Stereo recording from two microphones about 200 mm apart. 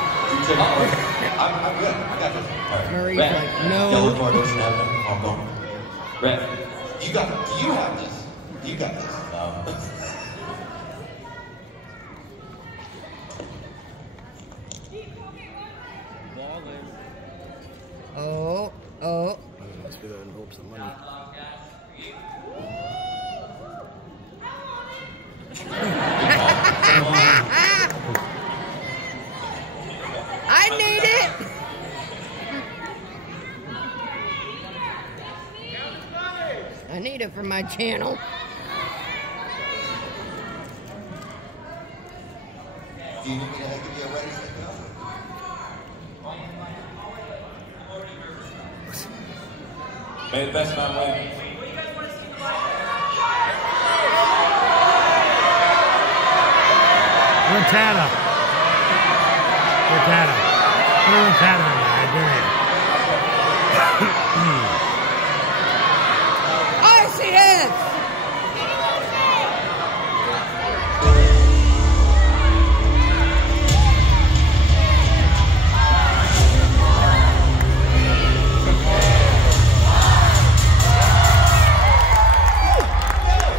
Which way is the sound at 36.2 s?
55° left (ahead or behind).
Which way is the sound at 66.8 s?
50° right (ahead or behind).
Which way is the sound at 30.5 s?
50° right (ahead or behind).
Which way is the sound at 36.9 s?
40° right (ahead or behind).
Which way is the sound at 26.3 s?
45° right (ahead or behind).